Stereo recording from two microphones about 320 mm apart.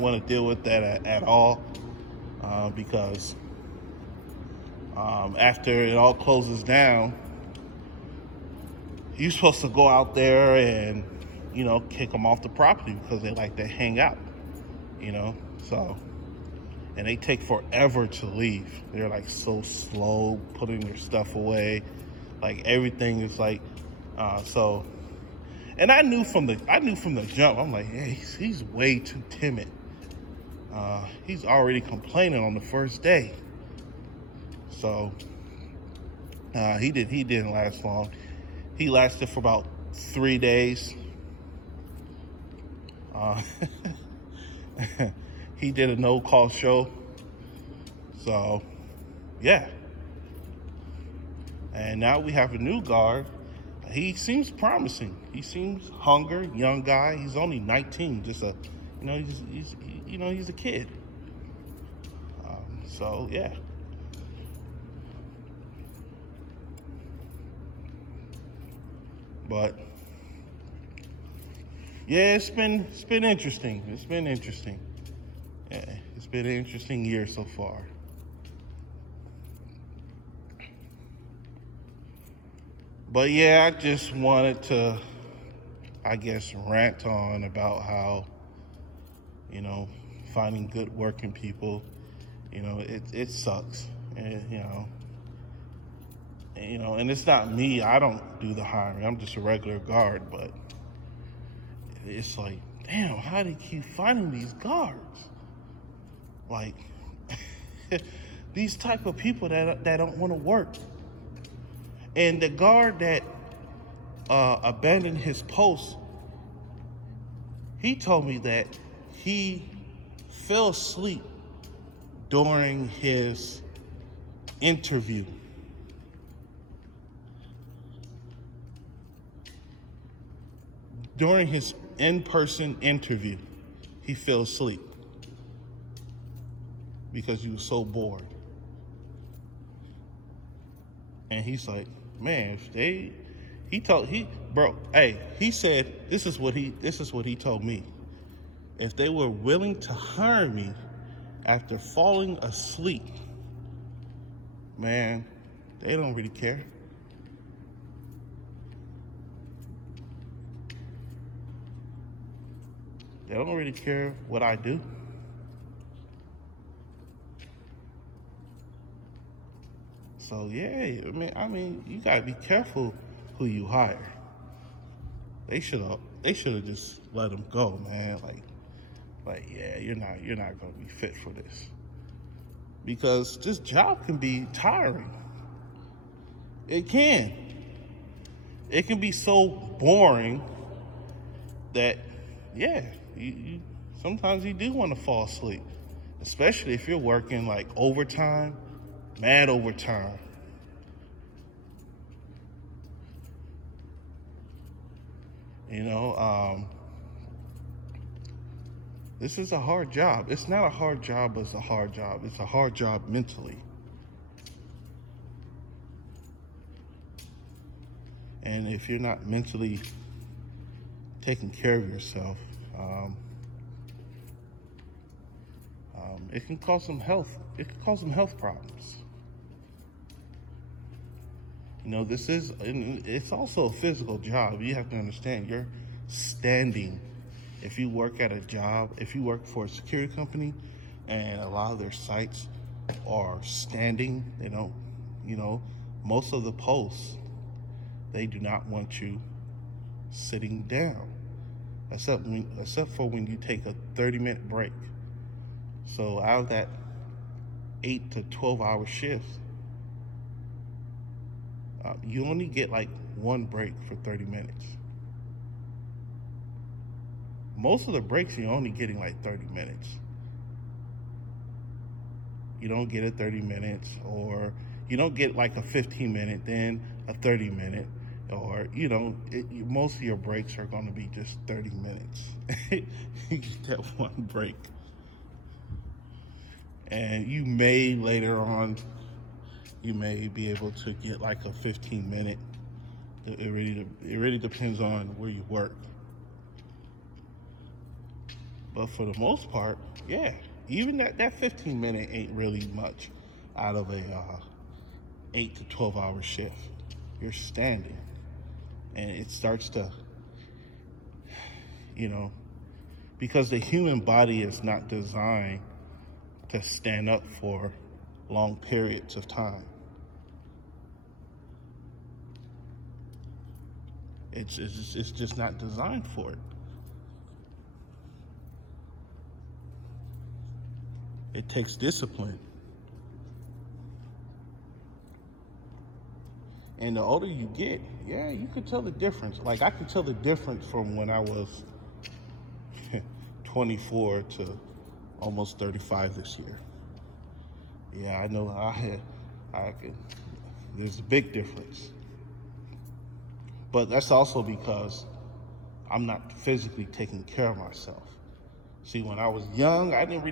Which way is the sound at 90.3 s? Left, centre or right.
Right.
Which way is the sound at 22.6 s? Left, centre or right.
Right.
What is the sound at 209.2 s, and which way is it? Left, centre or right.
Speech, right.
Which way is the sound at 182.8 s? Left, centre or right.
Centre.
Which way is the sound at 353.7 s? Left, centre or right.
Right.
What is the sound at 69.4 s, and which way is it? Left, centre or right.
A man's voice, right.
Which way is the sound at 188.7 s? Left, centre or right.
Right.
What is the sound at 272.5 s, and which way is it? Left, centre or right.
A man's voice, right.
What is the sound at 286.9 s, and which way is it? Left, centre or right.
A man's voice, right.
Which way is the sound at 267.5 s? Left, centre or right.
Right.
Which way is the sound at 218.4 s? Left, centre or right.
Right.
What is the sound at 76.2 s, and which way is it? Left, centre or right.
A man's voice, right.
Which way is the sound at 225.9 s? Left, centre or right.
Right.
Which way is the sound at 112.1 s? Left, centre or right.
Right.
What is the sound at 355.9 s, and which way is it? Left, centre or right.
Speech, right.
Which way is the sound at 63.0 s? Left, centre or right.
Right.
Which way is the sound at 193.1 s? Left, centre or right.
Centre.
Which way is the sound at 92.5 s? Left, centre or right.
Right.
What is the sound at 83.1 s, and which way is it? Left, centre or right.
A man's voice, right.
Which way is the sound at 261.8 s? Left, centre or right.
Right.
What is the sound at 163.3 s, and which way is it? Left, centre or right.
Speech, right.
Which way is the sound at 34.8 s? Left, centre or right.
Right.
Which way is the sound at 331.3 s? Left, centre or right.
Centre.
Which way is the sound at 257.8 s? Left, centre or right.
Right.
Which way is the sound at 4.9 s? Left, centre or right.
Centre.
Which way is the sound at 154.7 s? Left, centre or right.
Right.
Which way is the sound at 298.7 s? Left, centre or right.
Right.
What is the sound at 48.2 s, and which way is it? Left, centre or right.
Speech, right.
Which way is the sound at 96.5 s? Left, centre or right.
Right.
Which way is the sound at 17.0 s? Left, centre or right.
Right.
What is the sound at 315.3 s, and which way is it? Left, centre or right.
A man's voice, right.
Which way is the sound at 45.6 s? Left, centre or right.
Right.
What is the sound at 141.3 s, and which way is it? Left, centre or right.
A man's voice, right.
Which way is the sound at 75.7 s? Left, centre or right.
Right.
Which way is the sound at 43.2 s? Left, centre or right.
Right.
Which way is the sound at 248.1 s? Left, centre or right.
Right.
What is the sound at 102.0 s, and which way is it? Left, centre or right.
A man's voice, right.